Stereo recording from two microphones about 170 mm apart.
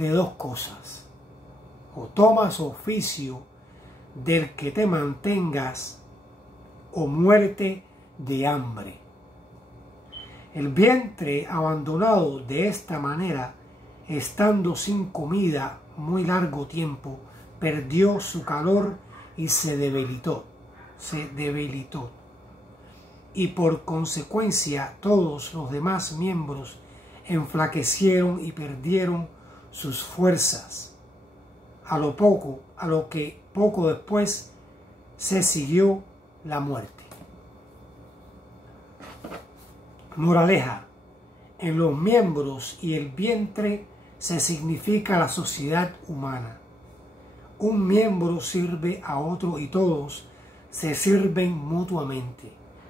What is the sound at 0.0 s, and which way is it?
Speech, 15° left (ahead or behind).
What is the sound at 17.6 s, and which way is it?
Speech, 15° left (ahead or behind).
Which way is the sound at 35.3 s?
15° left (ahead or behind).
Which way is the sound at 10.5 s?
15° left (ahead or behind).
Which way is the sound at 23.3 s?
15° left (ahead or behind).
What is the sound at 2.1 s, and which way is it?
Speech, 15° left (ahead or behind).